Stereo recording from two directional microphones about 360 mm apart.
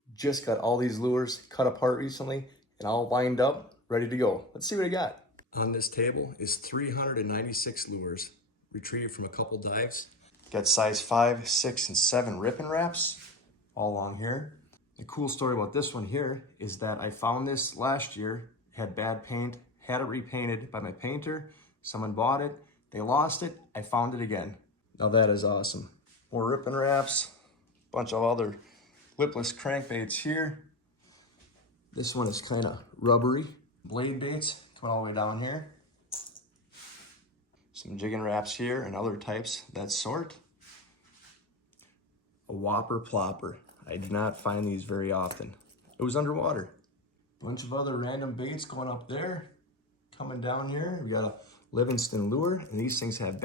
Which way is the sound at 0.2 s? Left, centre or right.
Centre.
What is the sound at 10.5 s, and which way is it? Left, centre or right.
Speech, centre.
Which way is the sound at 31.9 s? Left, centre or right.
Centre.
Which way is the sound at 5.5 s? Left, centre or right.
Left.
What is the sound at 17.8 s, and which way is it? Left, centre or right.
Speech, centre.